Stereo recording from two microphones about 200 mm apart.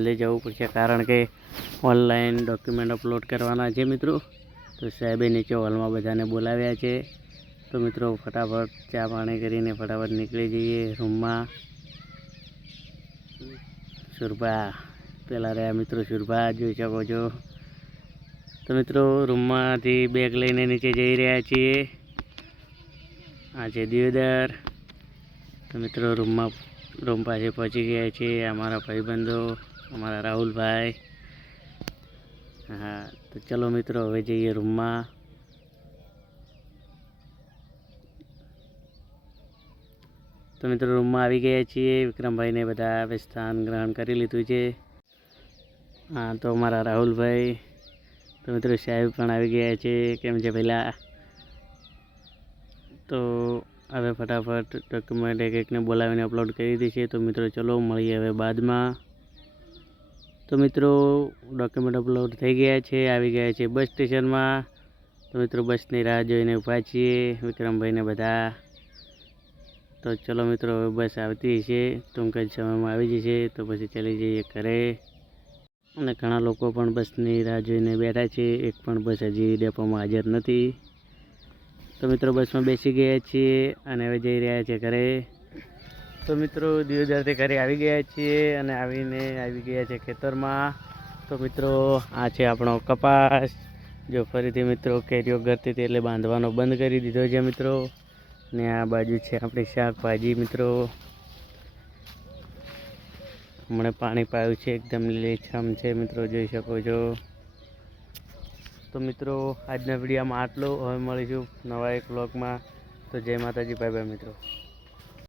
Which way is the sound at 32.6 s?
Centre (ahead or behind).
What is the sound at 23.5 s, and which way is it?
Speech, centre (ahead or behind).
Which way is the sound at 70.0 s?
5° right (ahead or behind).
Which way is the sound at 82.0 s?
5° right (ahead or behind).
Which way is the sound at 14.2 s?
5° right (ahead or behind).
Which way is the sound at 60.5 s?
5° right (ahead or behind).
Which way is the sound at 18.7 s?
5° right (ahead or behind).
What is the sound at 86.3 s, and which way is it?
Speech, centre (ahead or behind).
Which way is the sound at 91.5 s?
20° left (ahead or behind).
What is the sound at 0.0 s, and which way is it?
Speech, centre (ahead or behind).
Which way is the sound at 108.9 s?
5° left (ahead or behind).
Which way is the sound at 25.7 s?
Centre (ahead or behind).